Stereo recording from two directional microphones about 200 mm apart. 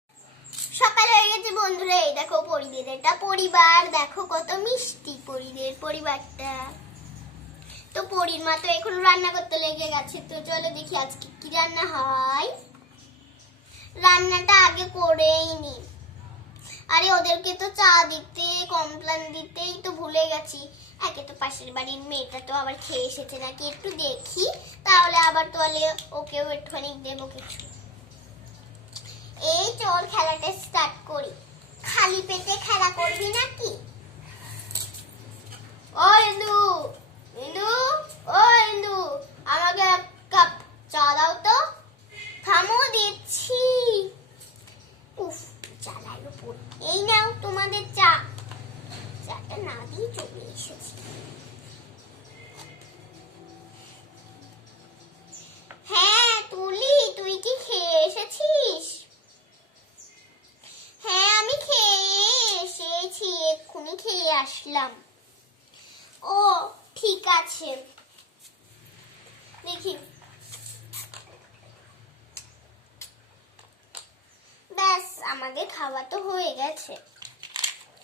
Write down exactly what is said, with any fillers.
সকাল হয়ে গেছে বন্ধুরা, এই দেখো পরিদের এটা পরিবার, দেখো কত মিষ্টি পরিদের পরিবারটা। তো পরির মা তো এখন রান্না করতে লেগে গেছে, তো চলো দেখি আজকে কি রান্না হয়। রান্নাটা আগে করেই নি, আরে ওদেরকে তো চা দিতে কমপ্লেন দিতেই তো ভুলে গেছি। একে তো পাশের বাড়ির মেয়েটা তো আবার খেয়ে এসেছে নাকি, একটু দেখি তাহলে আবার তাহলে ওকেও একটুখানি দেবো কিছু। এই চল খেলাটা স্টার্ট করি। খালি পেটে খেলা করবি নাকি? ও ইন্দু ইন্দু ও ইন্দু, আমাকে এক কাপ চা দাও তো। থামো দিচ্ছি। উফ চালাইলো পুরো। এই নাও তোমাদের চা। চাটা না দিয়ে চলে এসেছি। হ্যাঁ তুলি, তুই কি খেয়ে এসেছিস? হ্যাঁ আমি খেয়ে এসেছি, এক্ষুনি খেয়ে আসলাম। ও ঠিক আছে, দেখি ব্যাস আমাদের খাওয়া তো হয়ে গেছে।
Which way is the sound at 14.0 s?
15° left (ahead or behind).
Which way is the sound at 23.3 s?
15° left (ahead or behind).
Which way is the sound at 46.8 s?
10° left (ahead or behind).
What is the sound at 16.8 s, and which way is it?
A child's voice, 15° left (ahead or behind).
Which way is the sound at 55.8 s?
10° left (ahead or behind).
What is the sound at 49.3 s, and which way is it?
Music, 10° left (ahead or behind).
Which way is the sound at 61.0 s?
10° left (ahead or behind).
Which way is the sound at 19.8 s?
15° left (ahead or behind).